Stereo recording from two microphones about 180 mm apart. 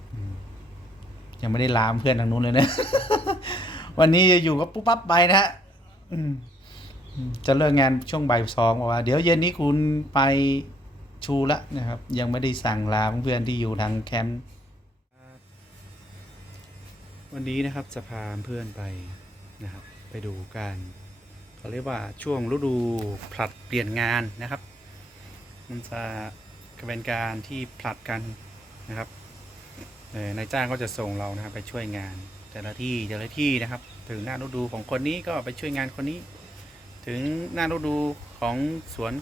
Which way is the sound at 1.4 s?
25° left (ahead or behind).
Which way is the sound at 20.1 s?
Centre (ahead or behind).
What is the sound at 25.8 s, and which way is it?
Speech, centre (ahead or behind).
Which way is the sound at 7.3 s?
25° left (ahead or behind).